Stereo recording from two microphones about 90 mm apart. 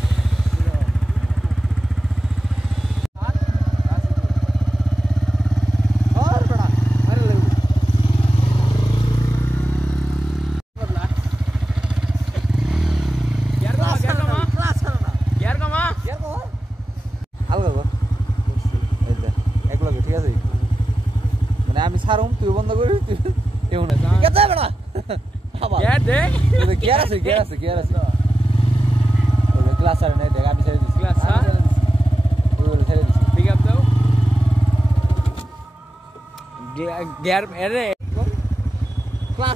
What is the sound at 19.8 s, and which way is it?
Vehicle, 30° right (ahead or behind).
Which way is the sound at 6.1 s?
45° right (ahead or behind).